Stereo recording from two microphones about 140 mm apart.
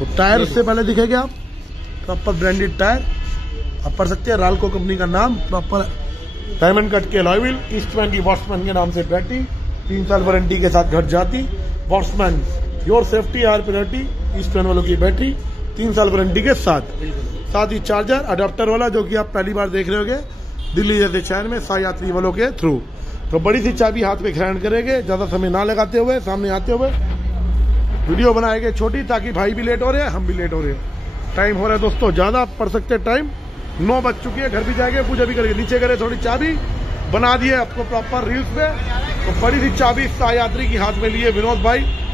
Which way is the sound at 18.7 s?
15° right (ahead or behind).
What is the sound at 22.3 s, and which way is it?
A man's voice, centre (ahead or behind).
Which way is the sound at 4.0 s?
20° right (ahead or behind).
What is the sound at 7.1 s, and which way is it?
Speech, 5° right (ahead or behind).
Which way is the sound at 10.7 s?
15° right (ahead or behind).